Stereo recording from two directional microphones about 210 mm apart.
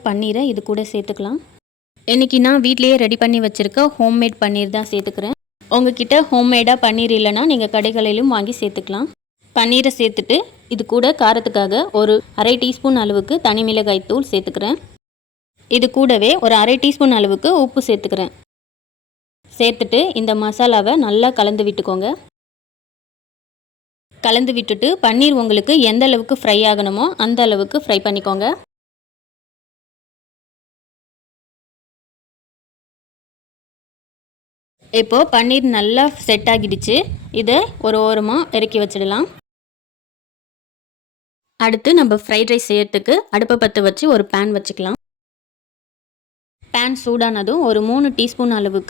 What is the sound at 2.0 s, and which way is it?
Speech, 40° left (ahead or behind).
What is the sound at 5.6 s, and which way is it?
A woman's voice, 35° left (ahead or behind).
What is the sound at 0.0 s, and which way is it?
A woman's voice, 35° left (ahead or behind).